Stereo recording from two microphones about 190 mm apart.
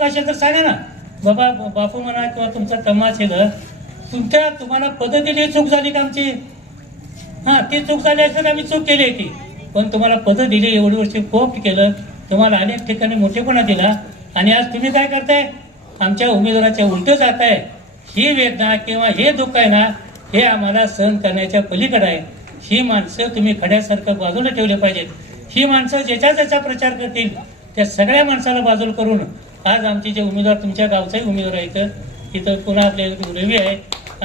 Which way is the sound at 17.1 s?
35° right (ahead or behind).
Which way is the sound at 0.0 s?
35° right (ahead or behind).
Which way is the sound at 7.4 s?
35° right (ahead or behind).